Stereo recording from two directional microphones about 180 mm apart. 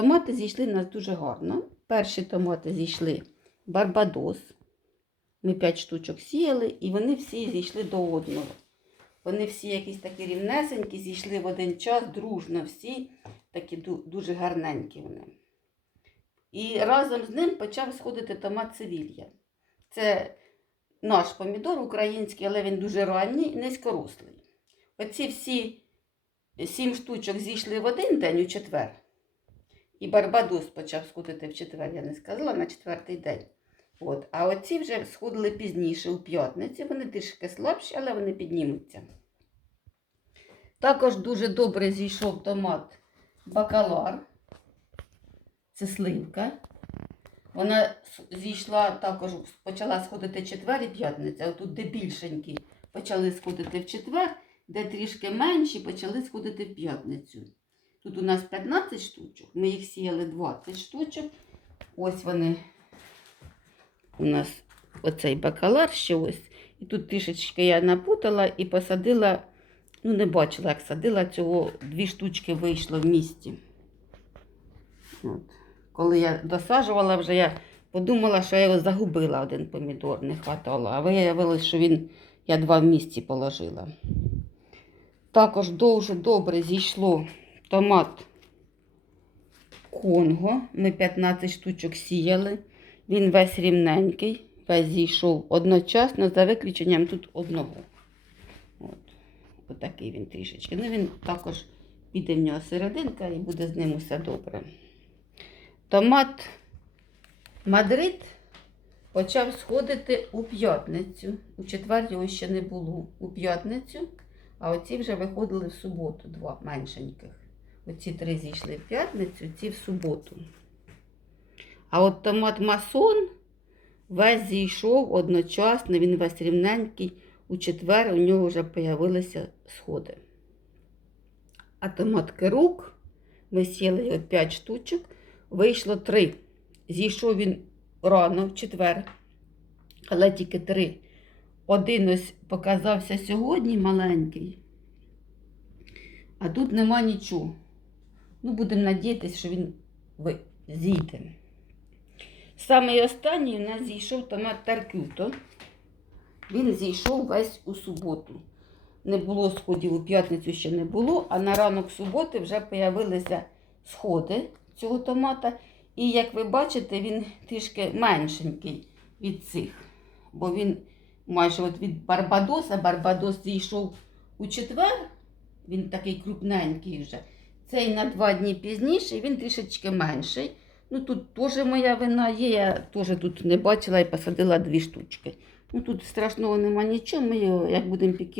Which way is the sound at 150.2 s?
30° right (ahead or behind).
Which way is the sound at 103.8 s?
45° right (ahead or behind).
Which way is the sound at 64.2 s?
40° right (ahead or behind).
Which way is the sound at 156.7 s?
25° right (ahead or behind).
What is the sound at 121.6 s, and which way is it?
Speech, 40° right (ahead or behind).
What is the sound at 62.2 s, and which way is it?
Speech, 50° right (ahead or behind).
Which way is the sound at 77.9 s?
40° right (ahead or behind).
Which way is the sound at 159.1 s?
30° right (ahead or behind).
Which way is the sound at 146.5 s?
15° right (ahead or behind).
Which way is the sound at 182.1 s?
30° right (ahead or behind).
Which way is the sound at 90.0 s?
50° right (ahead or behind).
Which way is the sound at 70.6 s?
35° right (ahead or behind).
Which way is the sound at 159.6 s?
50° right (ahead or behind).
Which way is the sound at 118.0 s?
30° right (ahead or behind).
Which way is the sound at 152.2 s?
35° right (ahead or behind).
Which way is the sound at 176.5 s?
45° right (ahead or behind).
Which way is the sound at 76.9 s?
5° right (ahead or behind).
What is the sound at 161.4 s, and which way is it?
Speech, 5° right (ahead or behind).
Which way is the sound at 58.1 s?
20° right (ahead or behind).